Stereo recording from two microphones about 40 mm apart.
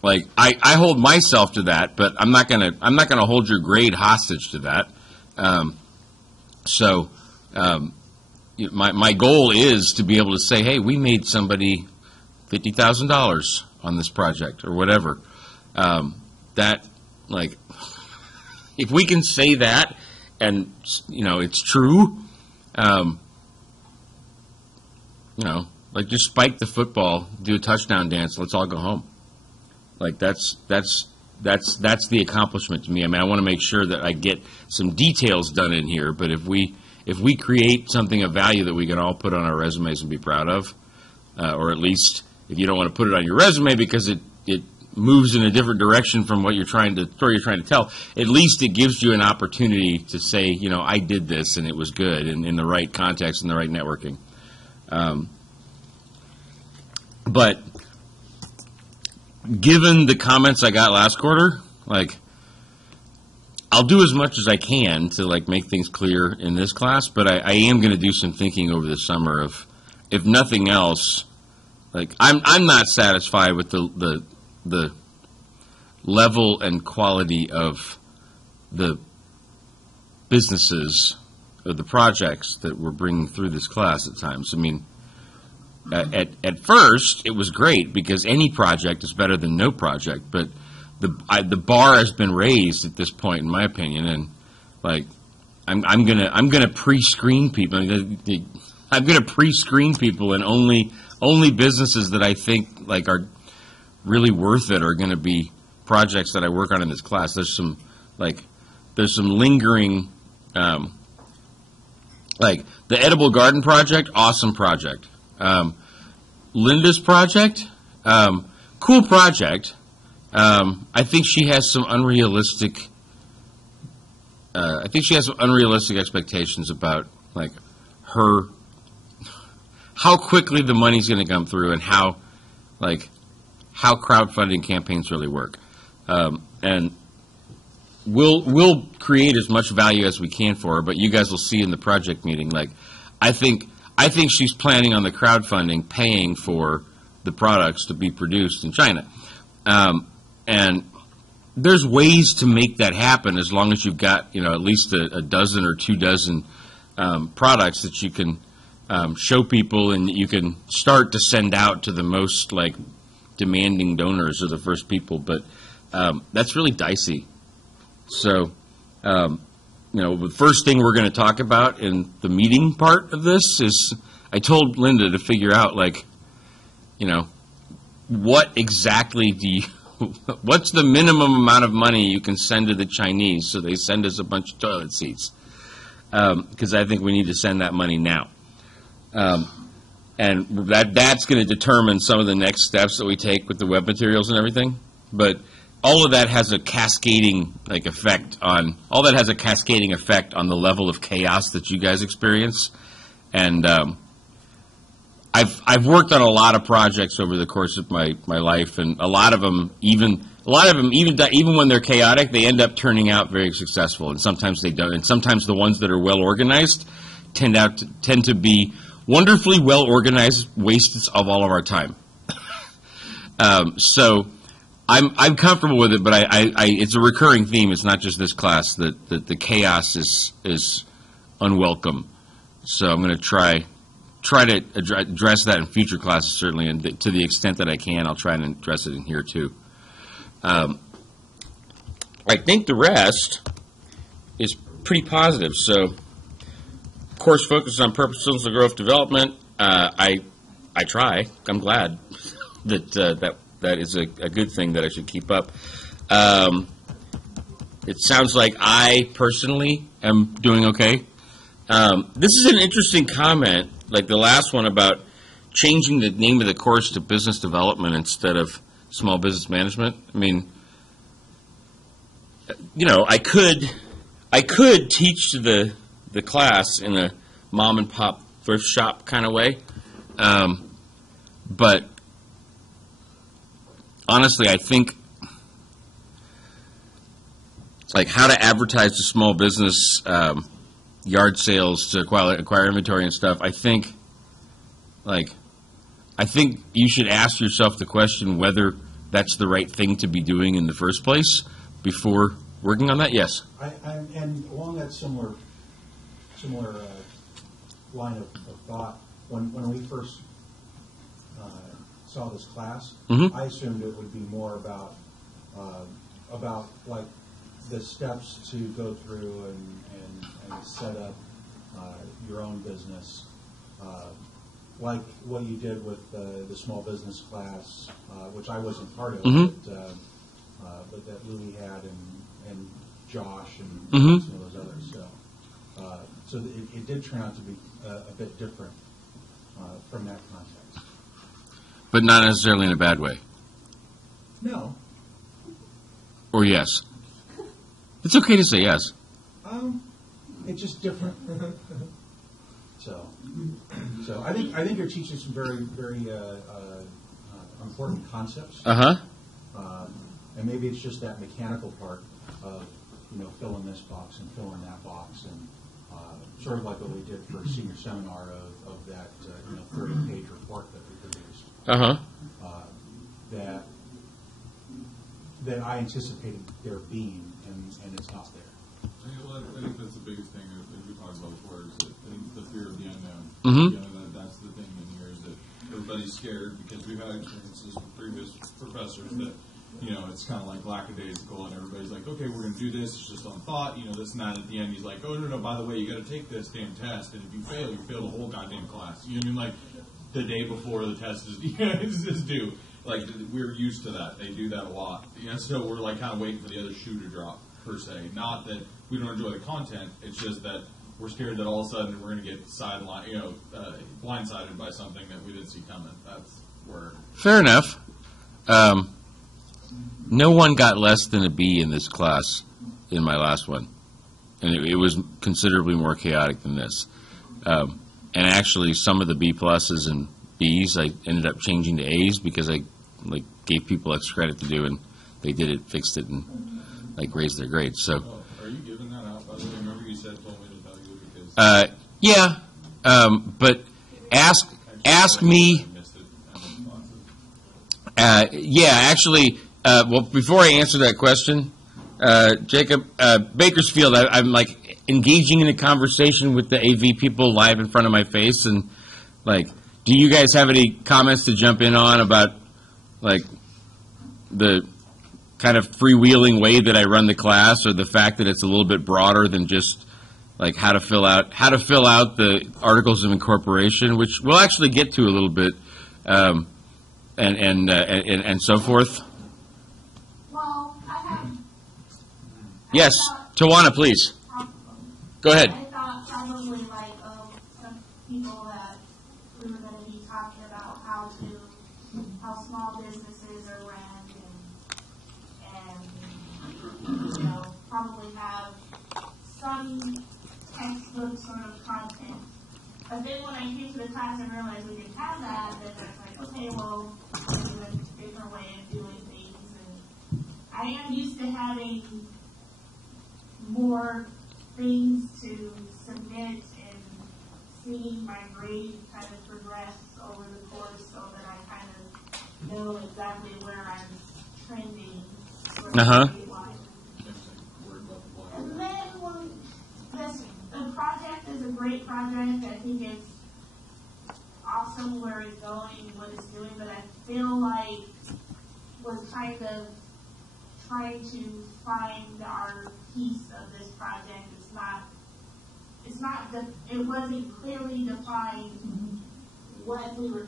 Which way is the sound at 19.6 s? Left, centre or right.
Right.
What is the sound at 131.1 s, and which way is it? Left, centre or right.
Speech, centre.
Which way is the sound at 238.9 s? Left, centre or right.
Centre.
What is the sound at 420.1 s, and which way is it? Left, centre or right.
Speech, centre.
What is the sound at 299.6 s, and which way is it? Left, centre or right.
A man's voice, right.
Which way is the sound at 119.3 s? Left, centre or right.
Centre.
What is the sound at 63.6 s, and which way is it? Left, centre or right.
Speech, centre.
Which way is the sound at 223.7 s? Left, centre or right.
Right.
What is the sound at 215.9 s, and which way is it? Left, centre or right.
Speech, right.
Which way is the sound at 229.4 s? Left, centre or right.
Centre.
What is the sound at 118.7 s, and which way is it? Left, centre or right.
A man's voice, right.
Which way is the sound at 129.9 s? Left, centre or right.
Centre.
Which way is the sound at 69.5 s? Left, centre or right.
Right.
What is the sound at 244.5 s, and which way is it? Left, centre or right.
Speech, centre.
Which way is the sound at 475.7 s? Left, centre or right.
Right.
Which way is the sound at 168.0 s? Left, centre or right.
Centre.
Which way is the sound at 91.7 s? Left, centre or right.
Centre.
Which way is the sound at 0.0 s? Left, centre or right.
Centre.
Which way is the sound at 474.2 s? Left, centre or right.
Right.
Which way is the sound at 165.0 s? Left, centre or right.
Centre.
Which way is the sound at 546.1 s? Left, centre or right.
Centre.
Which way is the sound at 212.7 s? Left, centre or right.
Right.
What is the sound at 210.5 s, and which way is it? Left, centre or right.
Speech, right.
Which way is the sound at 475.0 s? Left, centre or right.
Right.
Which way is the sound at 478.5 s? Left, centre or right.
Centre.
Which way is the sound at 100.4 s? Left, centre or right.
Right.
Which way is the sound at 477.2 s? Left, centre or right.
Right.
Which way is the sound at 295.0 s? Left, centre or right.
Centre.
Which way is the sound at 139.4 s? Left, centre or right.
Centre.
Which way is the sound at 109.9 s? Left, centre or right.
Centre.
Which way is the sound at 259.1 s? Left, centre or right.
Centre.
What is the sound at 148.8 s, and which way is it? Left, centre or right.
Speech, centre.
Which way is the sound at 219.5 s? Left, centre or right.
Centre.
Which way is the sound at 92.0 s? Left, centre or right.
Right.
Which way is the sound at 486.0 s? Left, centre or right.
Left.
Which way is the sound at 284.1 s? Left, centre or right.
Centre.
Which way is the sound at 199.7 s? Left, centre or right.
Right.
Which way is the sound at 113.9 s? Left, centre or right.
Centre.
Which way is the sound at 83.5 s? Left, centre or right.
Right.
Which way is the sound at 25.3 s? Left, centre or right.
Centre.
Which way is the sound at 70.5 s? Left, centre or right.
Centre.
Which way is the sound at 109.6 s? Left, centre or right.
Right.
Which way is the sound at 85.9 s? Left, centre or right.
Centre.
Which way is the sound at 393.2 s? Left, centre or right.
Centre.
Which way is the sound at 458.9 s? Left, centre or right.
Right.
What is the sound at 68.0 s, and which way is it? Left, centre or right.
Speech, right.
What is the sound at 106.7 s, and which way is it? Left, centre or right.
A man's voice, centre.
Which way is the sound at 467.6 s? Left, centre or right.
Right.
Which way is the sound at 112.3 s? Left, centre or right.
Centre.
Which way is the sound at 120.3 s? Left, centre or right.
Centre.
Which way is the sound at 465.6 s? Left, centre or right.
Right.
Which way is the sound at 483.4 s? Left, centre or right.
Centre.